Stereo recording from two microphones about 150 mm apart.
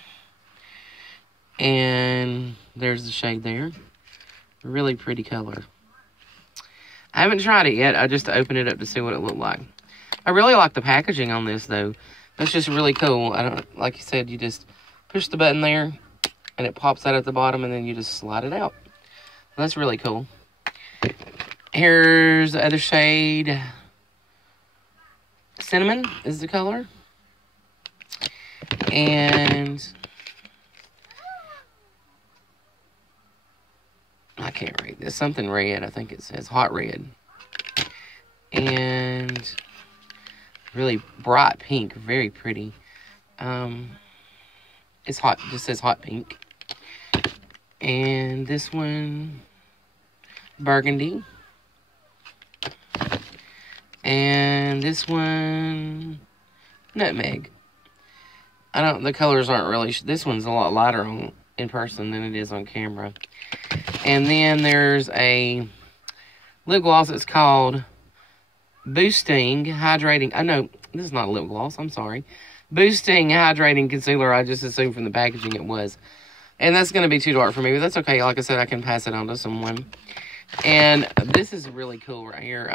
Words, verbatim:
And there's the shade there. Really pretty color. I haven't tried it yet. I just opened it up to see what it looked like. I really like the packaging on this, though. That's just really cool. I don't, like you said, you just push the button there, and it pops out at the bottom, and then you just slide it out. That's really cool. Here's the other shade. Cinnamon is the color. And I can't read this. Something red, I think it says. Hot red. And really bright pink. Very pretty. Um, it's hot. It just says hot pink. And this one, burgundy. And this one, nutmeg. I don't, the colors aren't really, this one's a lot lighter on, in person than it is on camera. And then there's a lip gloss that's called Boosting Hydrating, oh no, this is not a lip gloss, I'm sorry. Boosting Hydrating Concealer, I just assumed from the packaging it was. And that's going to be too dark for me, but that's okay. Like I said, I can pass it on to someone. And this is really cool right here.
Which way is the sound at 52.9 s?
20° left (ahead or behind).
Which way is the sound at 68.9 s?
10° left (ahead or behind).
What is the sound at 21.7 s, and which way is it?
Speech, 5° left (ahead or behind).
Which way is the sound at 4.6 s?
Centre (ahead or behind).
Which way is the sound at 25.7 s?
Centre (ahead or behind).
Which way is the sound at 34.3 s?
5° left (ahead or behind).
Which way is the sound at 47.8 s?
5° left (ahead or behind).